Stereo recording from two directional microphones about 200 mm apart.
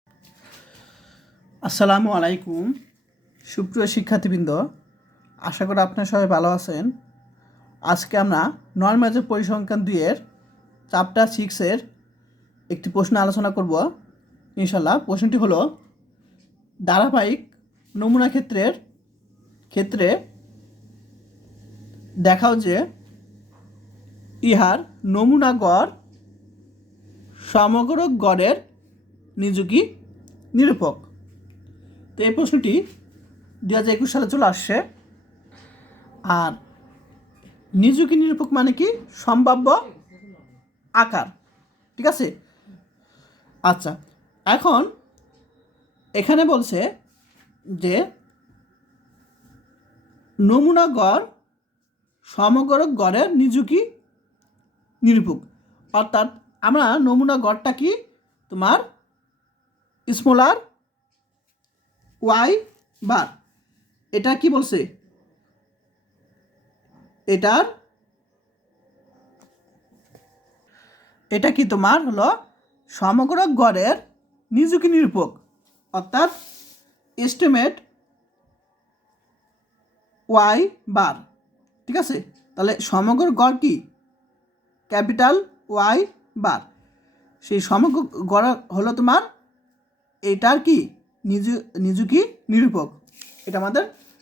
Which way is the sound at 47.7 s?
25° left (ahead or behind).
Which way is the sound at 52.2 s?
30° left (ahead or behind).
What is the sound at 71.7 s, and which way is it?
Speech, 35° left (ahead or behind).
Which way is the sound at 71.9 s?
20° left (ahead or behind).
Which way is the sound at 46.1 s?
30° left (ahead or behind).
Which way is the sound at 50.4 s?
30° left (ahead or behind).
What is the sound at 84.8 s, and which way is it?
Speech, 15° left (ahead or behind).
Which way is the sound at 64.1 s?
20° left (ahead or behind).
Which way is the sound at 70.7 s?
15° left (ahead or behind).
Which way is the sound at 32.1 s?
25° left (ahead or behind).